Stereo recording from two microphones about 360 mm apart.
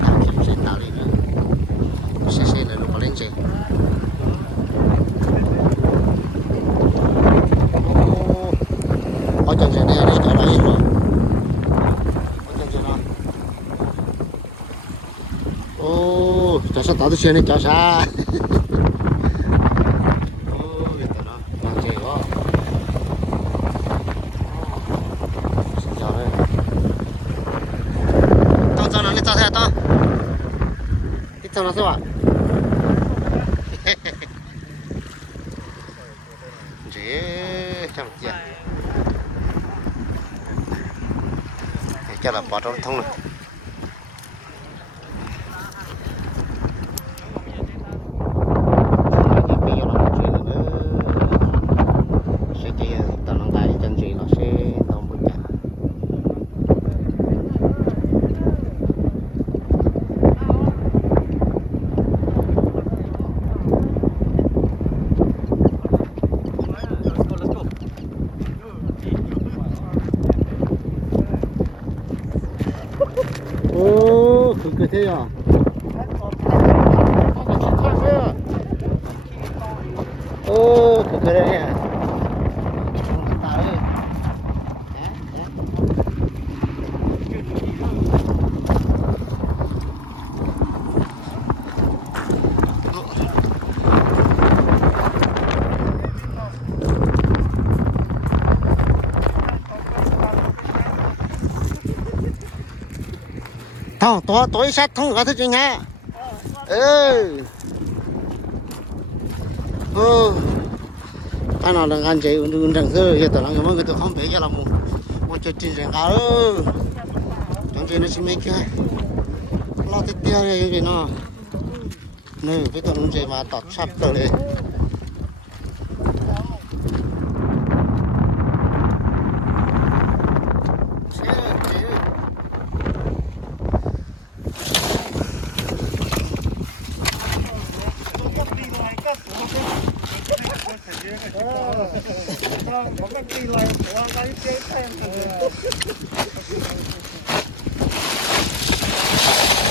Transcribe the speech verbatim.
Kaki mo sa tali na. Sisi na lumalense. Oh, dyan siya na yan. Sekarang yun mo. Oh, dyan siya na. Oh, jasa tadi siya ni jasa. Oh, gitu na. Lanse, oh. Sejarah. Tahu sana ni tasnya tahu. Itu nasi pak. Jee, cantik ya. Cái là bỏ trong thông này. 오, 그 끝에야. 아까 축하하세요. 오, 그 그래. Thôi, tối, tối sát không có thứ gì nha. Ừ. Ừ. Cái nào đang ăn chơi uống rừng cơ, hiện tại là cái mọi người không biết là một một chuyện chuyện rừng cá ơ. Trong chuyện nó chỉ mấy cái lo tít tia này cái nó. Nè, cái tụi nó chơi mà tọt sắp tới đây.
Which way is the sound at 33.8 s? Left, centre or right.
Centre.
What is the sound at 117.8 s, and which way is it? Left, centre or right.
Speech, centre.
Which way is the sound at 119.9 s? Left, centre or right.
Centre.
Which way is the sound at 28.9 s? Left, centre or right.
Centre.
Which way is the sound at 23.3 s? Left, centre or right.
Centre.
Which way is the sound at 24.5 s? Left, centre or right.
Centre.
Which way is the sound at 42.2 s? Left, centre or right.
Centre.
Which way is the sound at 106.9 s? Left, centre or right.
Centre.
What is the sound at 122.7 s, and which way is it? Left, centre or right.
Speech, centre.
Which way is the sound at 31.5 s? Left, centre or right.
Centre.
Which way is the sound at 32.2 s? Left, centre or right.
Centre.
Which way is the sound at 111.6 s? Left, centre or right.
Centre.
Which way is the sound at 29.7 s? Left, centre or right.
Centre.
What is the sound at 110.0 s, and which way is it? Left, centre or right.
Boat, centre.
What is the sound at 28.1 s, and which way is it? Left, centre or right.
Boat, centre.